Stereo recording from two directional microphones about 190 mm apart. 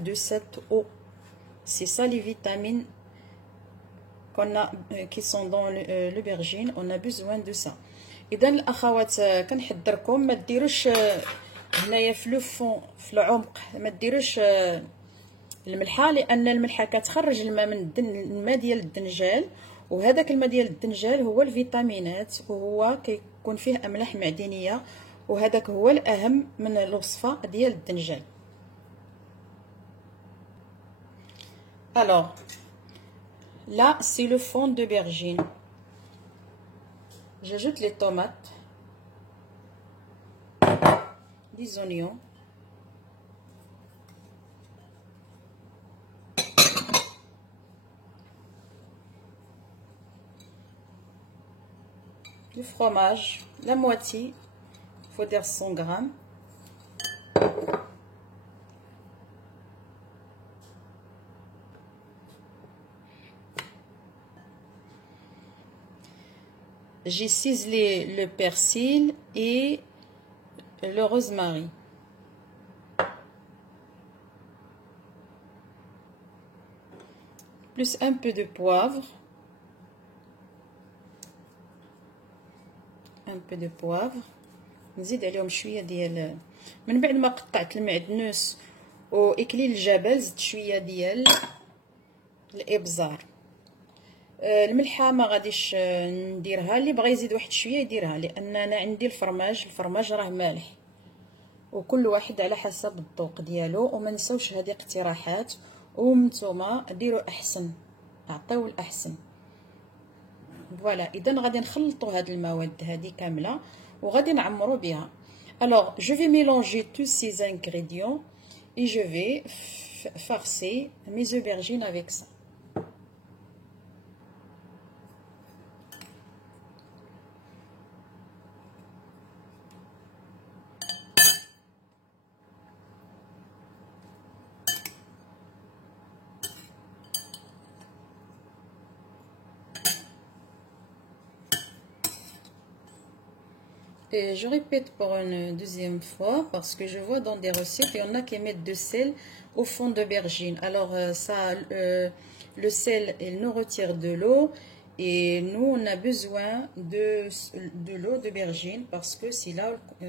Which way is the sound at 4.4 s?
50° right (ahead or behind).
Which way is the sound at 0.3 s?
50° right (ahead or behind).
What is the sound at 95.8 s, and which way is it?
A woman's voice, 45° right (ahead or behind).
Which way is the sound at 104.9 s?
15° left (ahead or behind).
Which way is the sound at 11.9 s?
45° right (ahead or behind).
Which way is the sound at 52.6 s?
50° right (ahead or behind).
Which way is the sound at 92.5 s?
35° right (ahead or behind).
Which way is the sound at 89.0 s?
40° right (ahead or behind).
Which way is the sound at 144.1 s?
50° right (ahead or behind).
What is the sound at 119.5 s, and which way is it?
A woman's voice, 40° right (ahead or behind).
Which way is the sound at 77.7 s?
35° right (ahead or behind).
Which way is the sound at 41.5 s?
50° right (ahead or behind).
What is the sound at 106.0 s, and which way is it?
A woman's voice, 25° right (ahead or behind).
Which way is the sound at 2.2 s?
55° right (ahead or behind).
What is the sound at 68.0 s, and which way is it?
A woman's voice, 30° right (ahead or behind).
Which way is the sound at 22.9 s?
35° right (ahead or behind).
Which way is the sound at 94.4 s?
40° right (ahead or behind).